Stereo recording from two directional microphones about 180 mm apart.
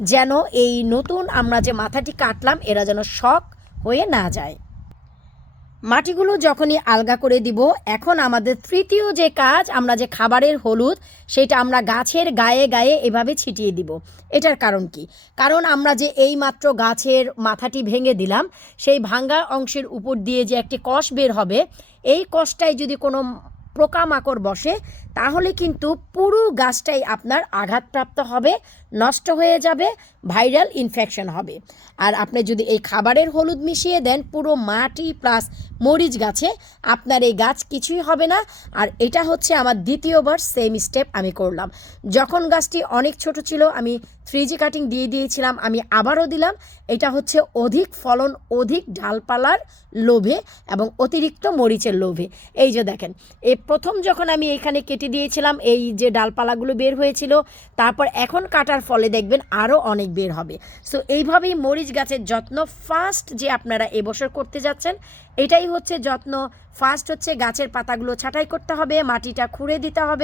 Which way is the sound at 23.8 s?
10° left (ahead or behind).